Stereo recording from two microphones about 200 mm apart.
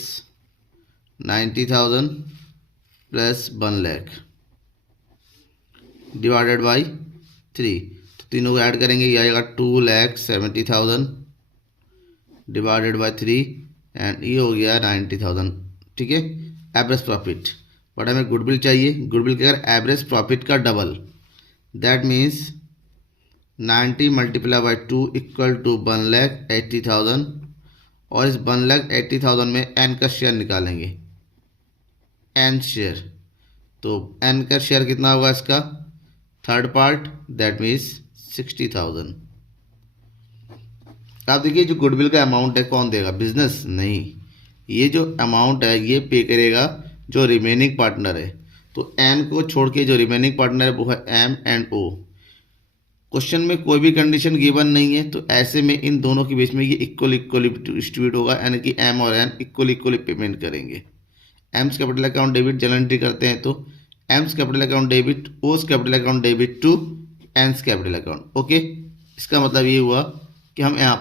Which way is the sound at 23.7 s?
50° left (ahead or behind).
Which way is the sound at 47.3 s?
40° left (ahead or behind).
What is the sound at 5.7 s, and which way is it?
Speech, 50° left (ahead or behind).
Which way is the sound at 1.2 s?
45° left (ahead or behind).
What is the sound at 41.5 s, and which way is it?
Speech, 30° left (ahead or behind).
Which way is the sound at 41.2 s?
45° left (ahead or behind).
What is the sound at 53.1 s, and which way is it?
A man's voice, 40° left (ahead or behind).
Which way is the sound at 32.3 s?
45° left (ahead or behind).